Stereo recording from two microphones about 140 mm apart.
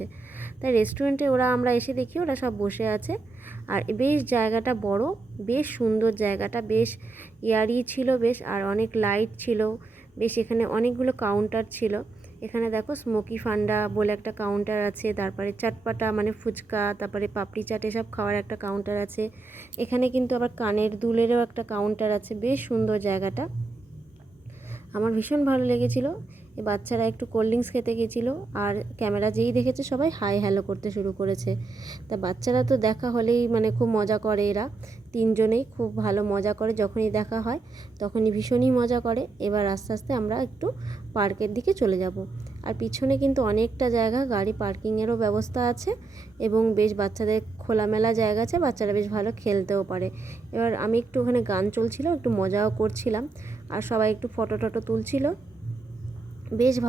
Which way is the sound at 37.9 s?
30° right (ahead or behind).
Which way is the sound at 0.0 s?
15° right (ahead or behind).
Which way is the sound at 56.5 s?
25° right (ahead or behind).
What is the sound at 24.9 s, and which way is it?
A woman's voice, 15° right (ahead or behind).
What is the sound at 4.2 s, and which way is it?
A woman's voice, 15° right (ahead or behind).